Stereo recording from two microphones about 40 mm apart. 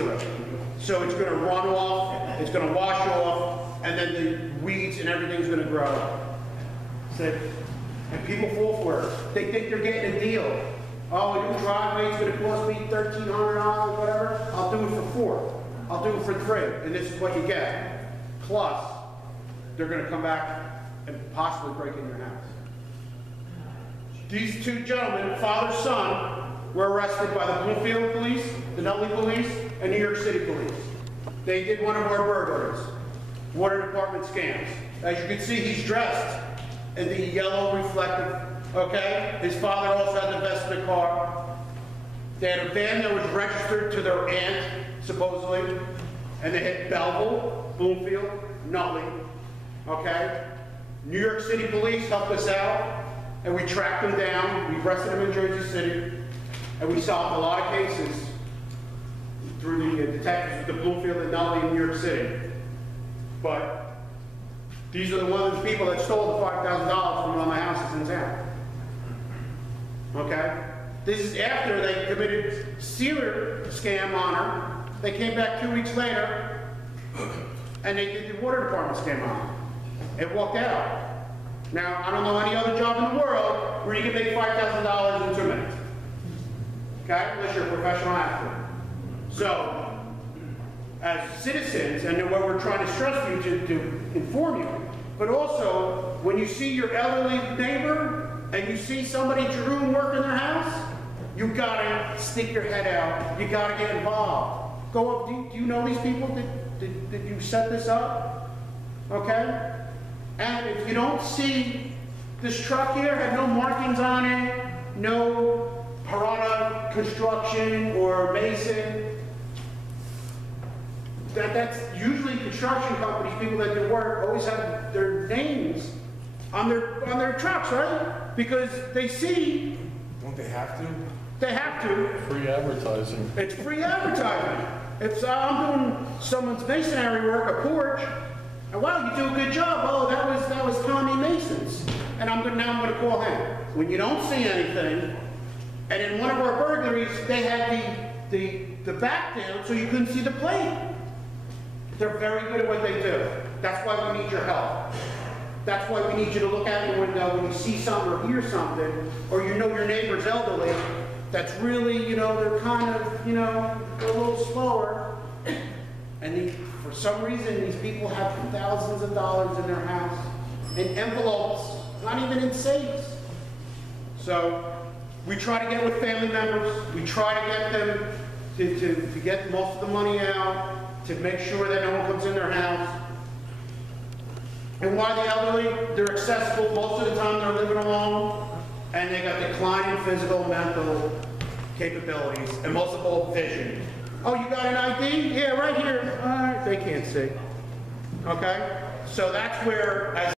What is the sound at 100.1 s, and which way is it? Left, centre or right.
Speech, centre.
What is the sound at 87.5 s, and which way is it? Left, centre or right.
A man's voice, centre.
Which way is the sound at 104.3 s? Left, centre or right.
Centre.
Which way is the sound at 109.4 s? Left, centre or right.
Centre.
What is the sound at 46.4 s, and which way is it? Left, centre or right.
A man's voice, left.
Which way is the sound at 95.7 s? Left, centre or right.
Centre.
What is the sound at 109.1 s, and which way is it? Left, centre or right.
Speech, left.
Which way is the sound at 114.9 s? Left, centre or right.
Centre.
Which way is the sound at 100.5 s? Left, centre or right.
Centre.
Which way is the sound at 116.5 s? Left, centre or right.
Centre.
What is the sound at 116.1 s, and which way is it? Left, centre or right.
A man's voice, centre.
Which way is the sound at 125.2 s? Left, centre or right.
Left.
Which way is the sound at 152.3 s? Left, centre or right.
Centre.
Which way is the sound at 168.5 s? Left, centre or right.
Centre.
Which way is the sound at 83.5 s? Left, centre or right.
Centre.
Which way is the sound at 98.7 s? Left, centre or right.
Centre.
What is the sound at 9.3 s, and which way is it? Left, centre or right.
Speech, left.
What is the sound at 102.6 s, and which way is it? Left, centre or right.
Speech, left.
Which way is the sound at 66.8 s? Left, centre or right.
Centre.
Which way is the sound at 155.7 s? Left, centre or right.
Left.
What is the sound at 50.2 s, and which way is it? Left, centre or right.
Speech, centre.